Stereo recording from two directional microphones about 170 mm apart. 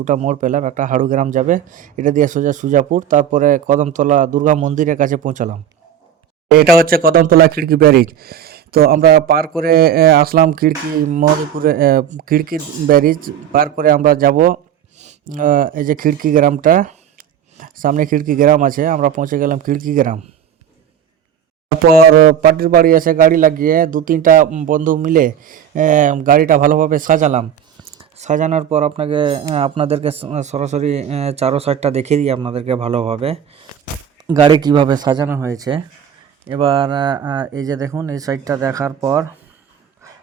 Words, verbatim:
দুটা মোড় পেলাম, একটা হাড়ু গ্রাম যাবে, এটা দিয়ে সোজা সুজাপুর, তারপরে কদমতলা দুর্গা মন্দিরের কাছে পৌঁছালাম। এটা হচ্ছে কদমতলা খিড়কি ব্যারিজ। তো আমরা পার করে আসলাম খিড়কি মহদেবপুরে, খিড়কির ব্যারিজ পার করে আমরা যাব এই যে খিড়কি গ্রামটা, সামনে খিড়কি গ্রাম আছে, আমরা পৌঁছে গেলাম খিড়কি গ্রাম। তারপর পাটির বাড়ি এসে গাড়ি লাগিয়ে দু তিনটা বন্ধু মিলে গাড়িটা ভালোভাবে সাজালাম। সাজানোর পর আপনাকে আপনাদেরকে সরাসরি চারো সাইডটা দেখিয়ে দিই আপনাদেরকে ভালোভাবে গাড়ি কিভাবে সাজানো হয়েছে। এবার এই যে দেখুন, এই সাইডটা দেখার পর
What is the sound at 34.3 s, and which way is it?
Speech, 25° right (ahead or behind).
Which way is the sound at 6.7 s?
60° right (ahead or behind).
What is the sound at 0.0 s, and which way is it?
Speech, 45° right (ahead or behind).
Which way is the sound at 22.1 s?
60° right (ahead or behind).